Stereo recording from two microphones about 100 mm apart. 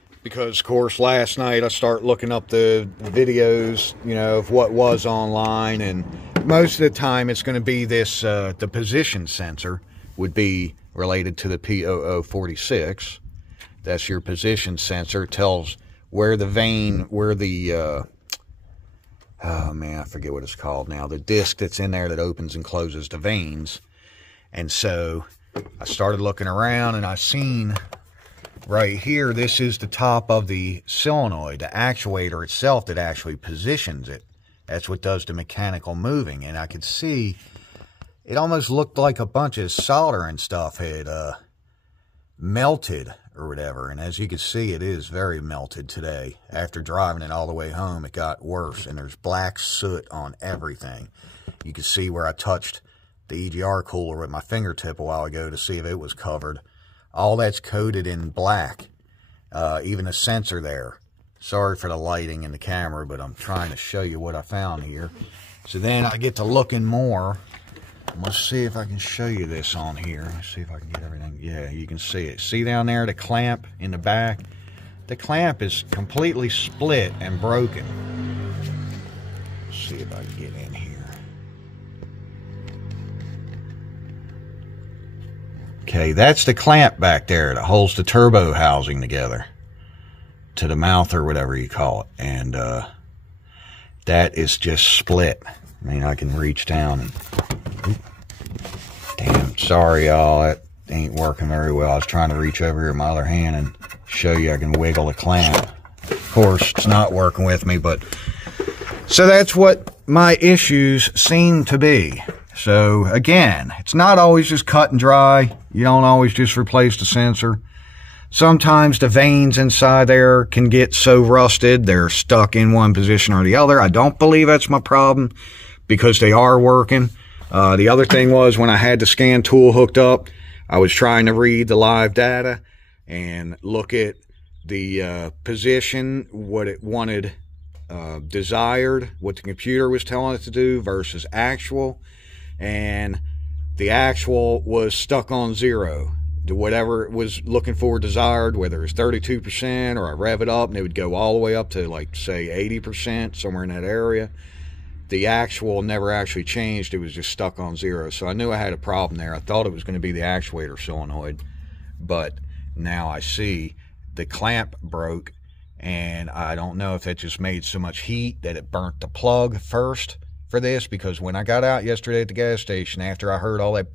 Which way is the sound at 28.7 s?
30° left (ahead or behind).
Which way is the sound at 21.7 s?
30° right (ahead or behind).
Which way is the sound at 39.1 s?
35° left (ahead or behind).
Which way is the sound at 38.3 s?
45° left (ahead or behind).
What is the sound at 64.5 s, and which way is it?
Speech, 40° left (ahead or behind).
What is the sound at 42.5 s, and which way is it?
Speech, 35° left (ahead or behind).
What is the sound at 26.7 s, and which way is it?
Speech, 20° left (ahead or behind).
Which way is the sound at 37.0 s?
45° left (ahead or behind).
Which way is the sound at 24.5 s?
5° right (ahead or behind).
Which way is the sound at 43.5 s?
35° left (ahead or behind).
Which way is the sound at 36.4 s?
25° left (ahead or behind).